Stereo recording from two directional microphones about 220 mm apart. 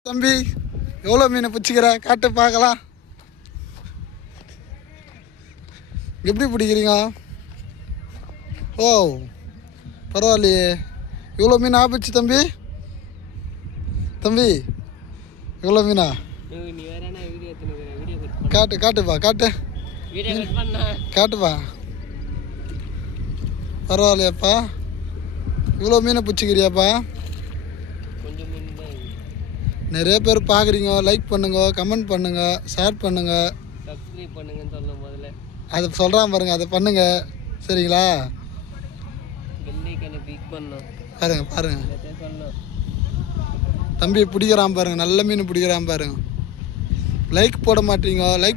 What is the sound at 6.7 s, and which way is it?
Speech, 5° right (ahead or behind).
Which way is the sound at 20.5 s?
5° right (ahead or behind).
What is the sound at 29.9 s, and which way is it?
Speech, 5° left (ahead or behind).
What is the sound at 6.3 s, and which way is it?
A man's voice, 20° left (ahead or behind).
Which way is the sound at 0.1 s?
Centre (ahead or behind).